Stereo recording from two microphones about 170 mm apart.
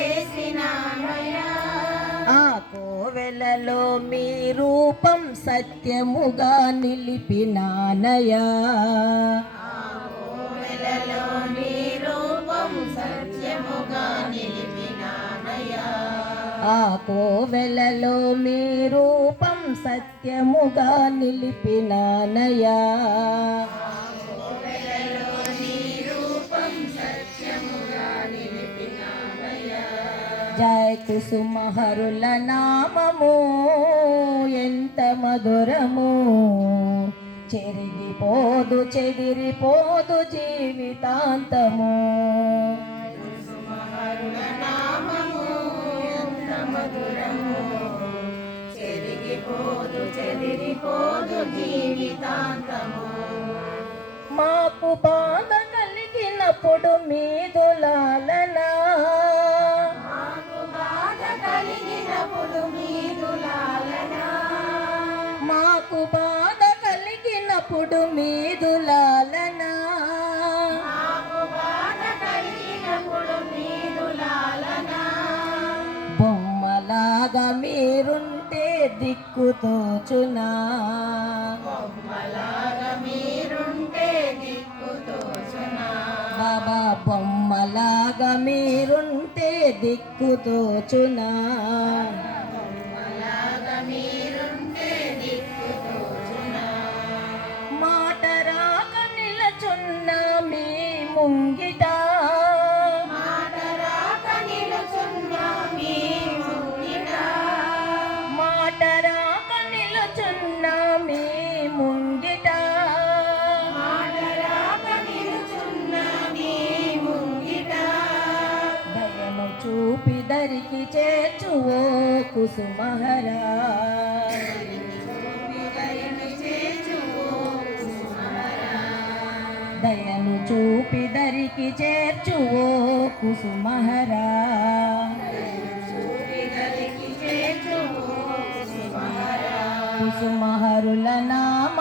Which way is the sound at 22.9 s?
90° left.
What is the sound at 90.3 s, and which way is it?
Music, 75° left (ahead or behind).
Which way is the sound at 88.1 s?
80° left.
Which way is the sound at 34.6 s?
60° left (ahead or behind).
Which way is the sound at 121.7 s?
85° left.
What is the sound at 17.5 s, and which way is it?
Music, 70° left (ahead or behind).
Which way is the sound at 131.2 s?
60° left (ahead or behind).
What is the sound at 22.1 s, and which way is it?
Music, 65° left (ahead or behind).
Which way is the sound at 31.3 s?
65° left (ahead or behind).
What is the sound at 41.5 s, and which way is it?
Music, 30° left (ahead or behind).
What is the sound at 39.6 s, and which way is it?
Music, 65° left (ahead or behind).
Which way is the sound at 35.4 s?
25° left (ahead or behind).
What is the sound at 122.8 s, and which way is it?
Music, 70° left (ahead or behind).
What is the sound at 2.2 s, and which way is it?
Music, 70° left (ahead or behind).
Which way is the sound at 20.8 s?
25° left (ahead or behind).